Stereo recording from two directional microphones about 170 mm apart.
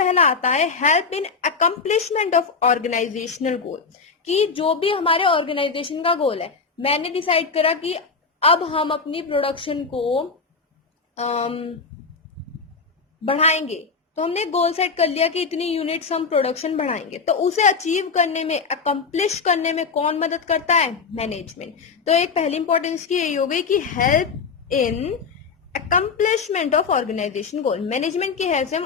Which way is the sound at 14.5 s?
35° left (ahead or behind).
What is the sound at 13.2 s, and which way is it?
A woman's voice, 35° left (ahead or behind).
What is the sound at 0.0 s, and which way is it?
A woman's voice, 40° left (ahead or behind).